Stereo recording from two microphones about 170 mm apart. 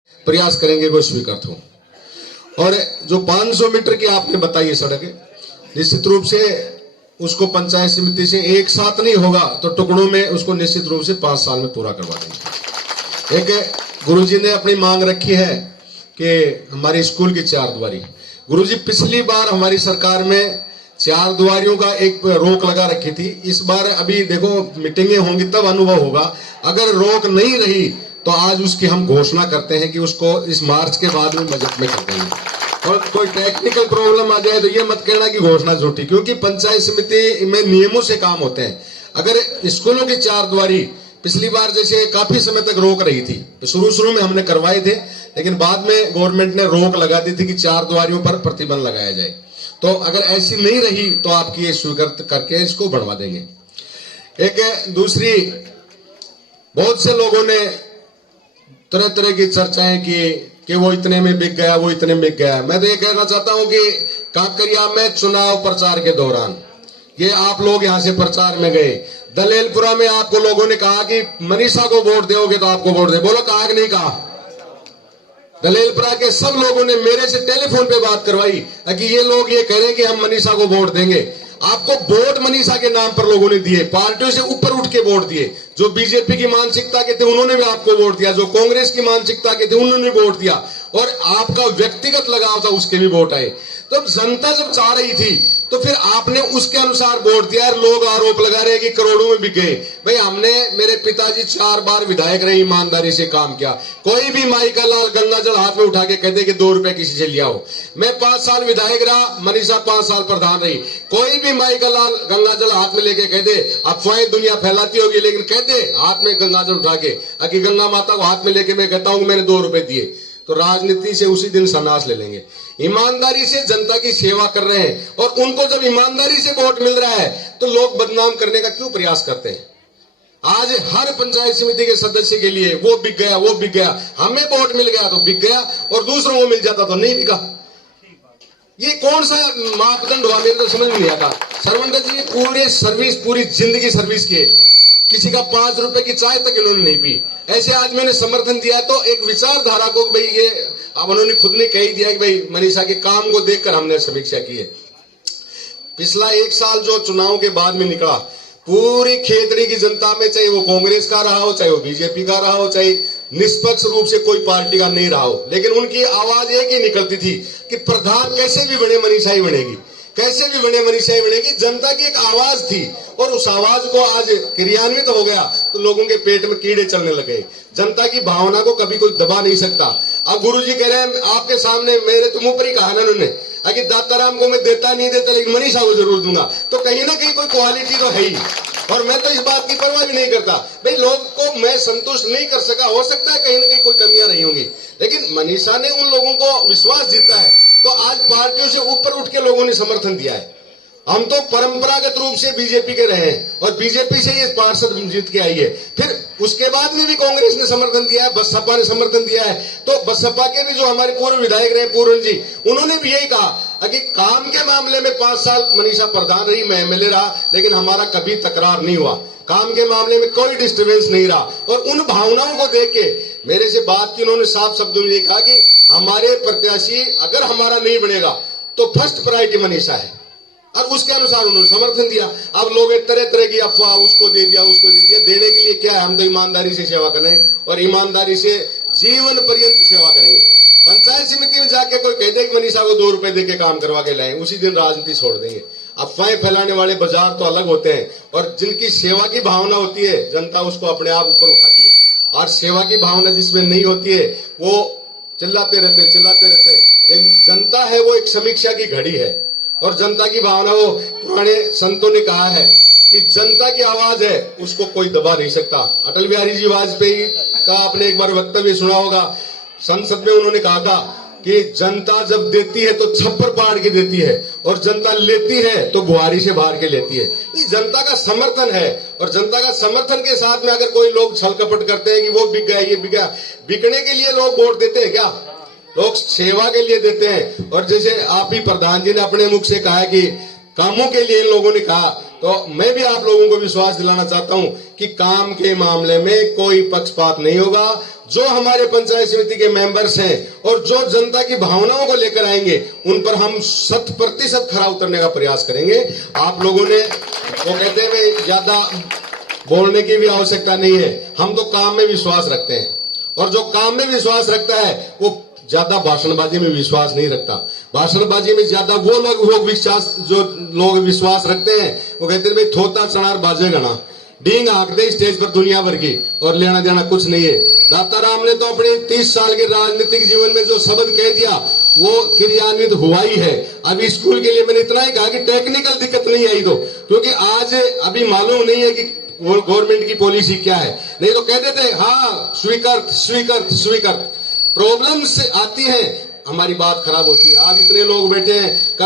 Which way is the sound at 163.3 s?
65° right (ahead or behind).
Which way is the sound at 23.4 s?
65° right (ahead or behind).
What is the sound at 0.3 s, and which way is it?
A man's voice, 70° right (ahead or behind).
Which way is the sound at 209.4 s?
65° right (ahead or behind).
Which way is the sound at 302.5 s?
70° right (ahead or behind).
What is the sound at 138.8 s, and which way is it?
A man's voice, 65° right (ahead or behind).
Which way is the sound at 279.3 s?
70° right (ahead or behind).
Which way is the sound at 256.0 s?
65° right (ahead or behind).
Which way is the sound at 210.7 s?
60° right (ahead or behind).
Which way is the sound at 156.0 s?
65° right (ahead or behind).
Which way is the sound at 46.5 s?
70° right (ahead or behind).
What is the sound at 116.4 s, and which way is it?
A man's voice, 65° right (ahead or behind).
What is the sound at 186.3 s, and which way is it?
A man's voice, 65° right (ahead or behind).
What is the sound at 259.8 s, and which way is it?
A man's voice, 65° right (ahead or behind).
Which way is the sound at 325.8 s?
70° right (ahead or behind).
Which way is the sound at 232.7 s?
60° right (ahead or behind).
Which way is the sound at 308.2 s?
65° right (ahead or behind).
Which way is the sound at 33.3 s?
65° right (ahead or behind).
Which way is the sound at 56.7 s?
70° right (ahead or behind).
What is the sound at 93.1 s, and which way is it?
A man's voice, 70° right (ahead or behind).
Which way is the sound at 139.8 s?
60° right (ahead or behind).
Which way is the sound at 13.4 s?
70° right (ahead or behind).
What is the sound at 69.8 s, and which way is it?
A man's voice, 70° right (ahead or behind).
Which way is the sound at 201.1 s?
65° right (ahead or behind).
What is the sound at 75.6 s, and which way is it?
A man's voice, 70° right (ahead or behind).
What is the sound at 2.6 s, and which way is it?
A man's voice, 65° right (ahead or behind).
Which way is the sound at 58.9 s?
70° right (ahead or behind).